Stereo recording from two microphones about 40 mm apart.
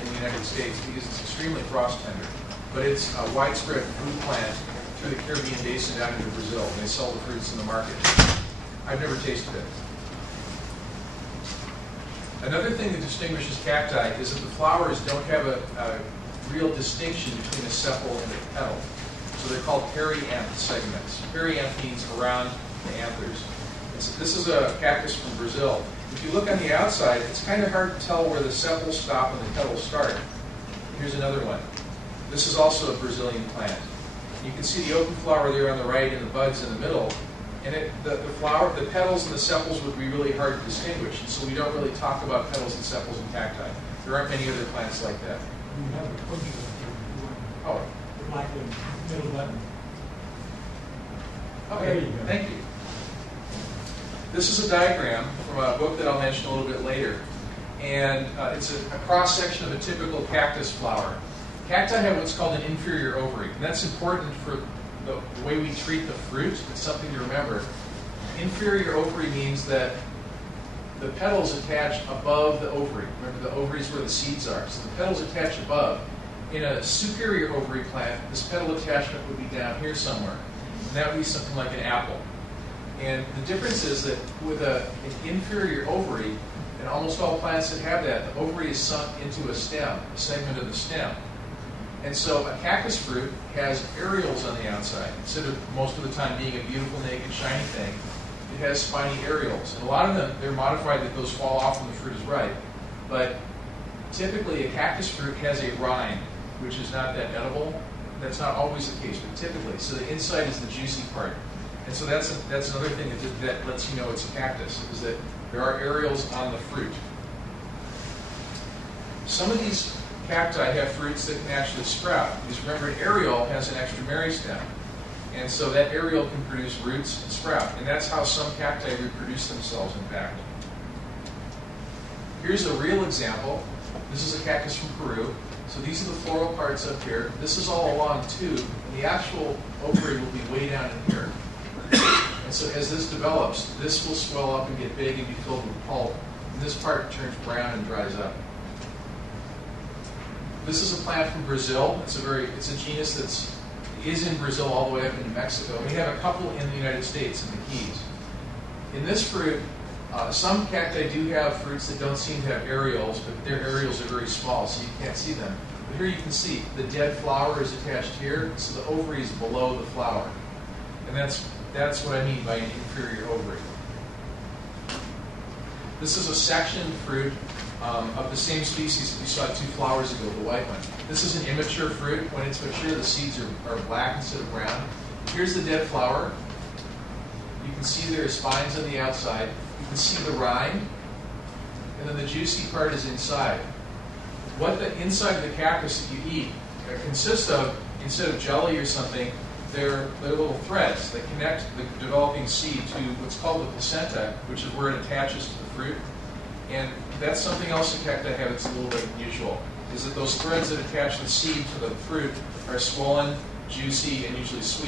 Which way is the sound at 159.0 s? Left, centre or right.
Centre.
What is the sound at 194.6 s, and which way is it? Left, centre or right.
Speech, centre.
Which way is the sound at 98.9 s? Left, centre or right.
Centre.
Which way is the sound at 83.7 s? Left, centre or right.
Centre.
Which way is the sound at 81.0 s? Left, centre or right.
Centre.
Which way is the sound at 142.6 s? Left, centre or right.
Centre.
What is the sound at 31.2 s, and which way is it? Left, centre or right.
A man's voice, centre.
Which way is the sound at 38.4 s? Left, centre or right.
Centre.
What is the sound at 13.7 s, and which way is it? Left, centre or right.
A man's voice, centre.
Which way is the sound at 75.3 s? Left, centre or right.
Centre.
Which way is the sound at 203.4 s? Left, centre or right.
Centre.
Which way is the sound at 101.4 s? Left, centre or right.
Centre.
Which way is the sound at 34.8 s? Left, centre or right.
Centre.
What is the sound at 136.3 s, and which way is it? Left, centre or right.
Speech, centre.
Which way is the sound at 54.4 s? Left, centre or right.
Centre.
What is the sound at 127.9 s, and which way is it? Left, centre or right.
A man's voice, centre.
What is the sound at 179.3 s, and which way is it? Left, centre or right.
A man's voice, centre.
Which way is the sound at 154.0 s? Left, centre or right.
Centre.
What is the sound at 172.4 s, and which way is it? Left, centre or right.
A man's voice, centre.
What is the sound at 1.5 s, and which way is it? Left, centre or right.
A man's voice, centre.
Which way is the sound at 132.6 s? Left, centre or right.
Centre.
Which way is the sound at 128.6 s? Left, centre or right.
Centre.